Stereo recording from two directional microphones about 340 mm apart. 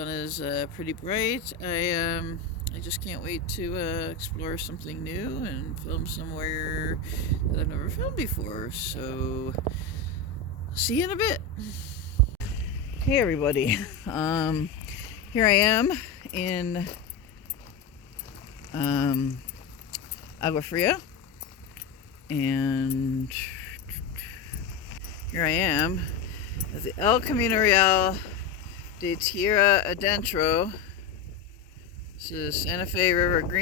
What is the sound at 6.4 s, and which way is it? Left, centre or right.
Speech, centre.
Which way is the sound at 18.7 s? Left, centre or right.
Centre.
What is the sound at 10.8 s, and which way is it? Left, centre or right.
Speech, centre.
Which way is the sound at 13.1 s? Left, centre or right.
Centre.